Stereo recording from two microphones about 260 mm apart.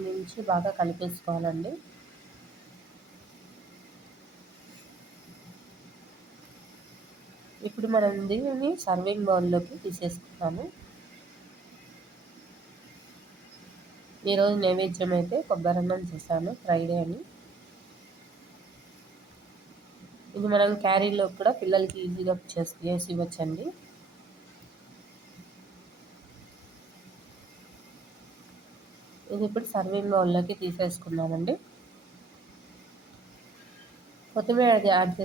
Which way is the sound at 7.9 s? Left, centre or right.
Centre.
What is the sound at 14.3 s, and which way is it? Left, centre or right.
Speech, centre.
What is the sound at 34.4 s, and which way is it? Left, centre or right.
Speech, centre.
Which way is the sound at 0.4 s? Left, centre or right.
Right.